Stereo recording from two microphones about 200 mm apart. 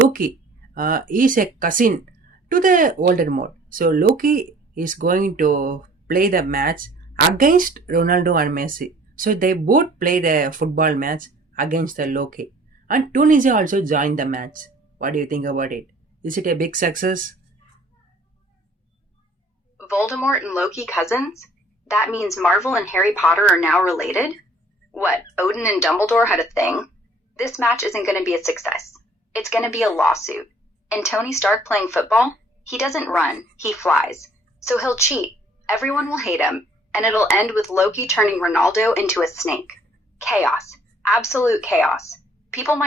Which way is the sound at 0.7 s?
45° right (ahead or behind).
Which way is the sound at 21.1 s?
15° left (ahead or behind).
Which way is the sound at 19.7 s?
Centre (ahead or behind).